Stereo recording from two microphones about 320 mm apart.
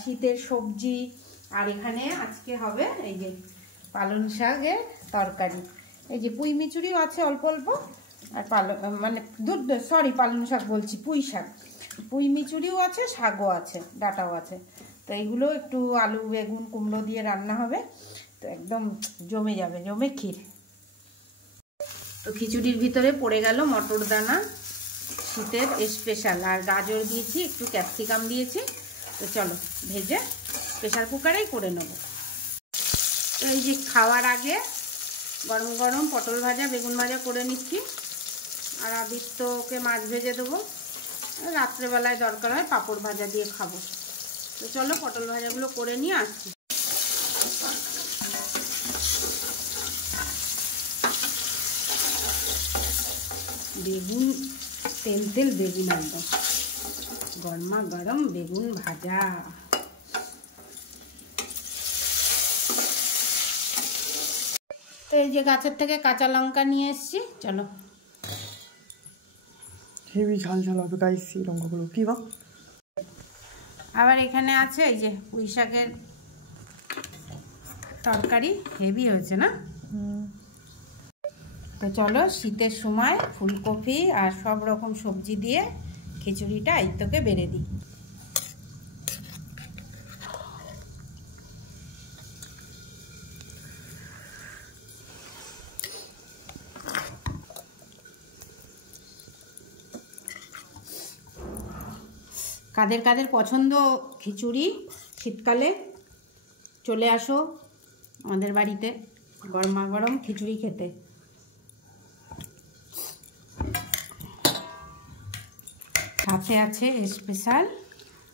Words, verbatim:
শীতের সবজি। আর এখানে আজকে হবে এই যে পালং শাকের তরকারি। এই যে পুঁই মিচুরিও আছে অল্প অল্প, আর পালং মানে দুধ সরি পালং শাক বলছি পুঁই শাক, পুঁই মিচুরিও আছে, শাকও আছে, ডাঁটাও আছে। তো এইগুলো একটু আলু বেগুন কুমড়ো দিয়ে রান্না হবে, তো একদম জমে যাবে, জমে ক্ষীর। তো খিচুড়ির ভিতরে পড়ে গেল মটর দানা, শীতের স্পেশাল, আর গাজর দিয়েছি, একটু ক্যাপসিকাম দিয়েছি। তো চলো ভেজে প্রেশার কুকারেই করে নেব। তো এই যে খাওয়ার আগে গরম গরম পটল ভাজা বেগুন ভাজা করে নিচ্ছি, আর আদিত্যকে মাছ ভেজে দেবো, রাত্রেবেলায় দরকার হয় পাঁপড় ভাজা দিয়ে খাবো। তো চলো পটল ভাজাগুলো করে নিয়ে আসছি। বেগুন তেল তেল বেগুন একদম গরমা গরম বেগুন ভাজা। তো এই যে গাছের থেকে কাঁচা লঙ্কা নিয়ে এসছি, চলো। হেভি ঝাল ঝাল হবে গাইস এই লঙ্কাগুলো, কি বা। আবার এখানে আছে এই যে পুঁই শাকের তরকারি, হেভি হয়েছে না। তো চলো শীতের সময় ফুলকপি আর সব রকম সবজি দিয়ে খিচুড়িটা আইতকে বেড়ে দিই। কাদের কাদের পছন্দ খিচুড়ি শীতকালে, চলে আসো আমাদের বাড়িতে গরমা গরম খিচুড়ি খেতে। সাথে আছে স্পেশাল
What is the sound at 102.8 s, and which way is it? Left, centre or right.
Speech, left.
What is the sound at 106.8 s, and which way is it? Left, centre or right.
Speech, left.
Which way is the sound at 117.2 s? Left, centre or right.
Left.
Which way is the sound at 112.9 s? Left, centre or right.
Left.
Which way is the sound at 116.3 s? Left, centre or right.
Left.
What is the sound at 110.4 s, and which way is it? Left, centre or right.
Speech, left.